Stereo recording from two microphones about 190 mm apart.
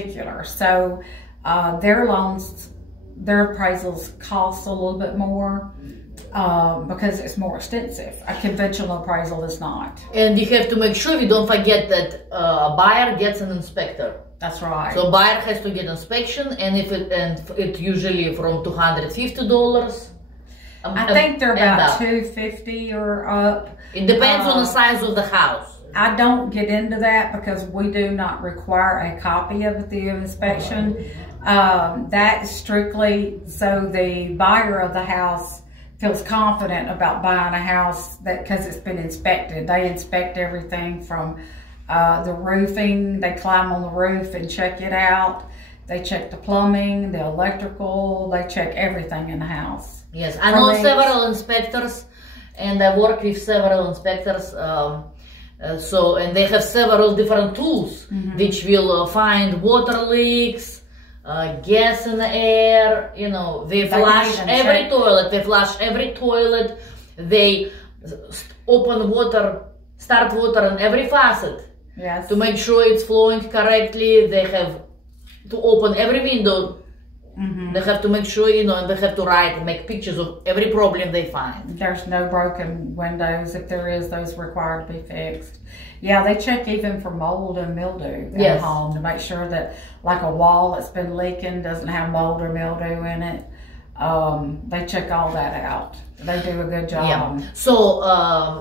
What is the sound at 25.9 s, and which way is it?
A woman's voice, 10° left (ahead or behind).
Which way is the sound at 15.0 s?
15° right (ahead or behind).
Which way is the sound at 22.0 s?
10° left (ahead or behind).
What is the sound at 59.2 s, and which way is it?
Speech, 15° right (ahead or behind).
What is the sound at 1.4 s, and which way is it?
Speech, 10° left (ahead or behind).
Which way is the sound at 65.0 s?
20° right (ahead or behind).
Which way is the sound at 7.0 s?
10° left (ahead or behind).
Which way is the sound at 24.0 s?
15° right (ahead or behind).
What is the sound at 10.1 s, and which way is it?
A woman's voice, 15° right (ahead or behind).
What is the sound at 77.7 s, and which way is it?
Speech, 15° right (ahead or behind).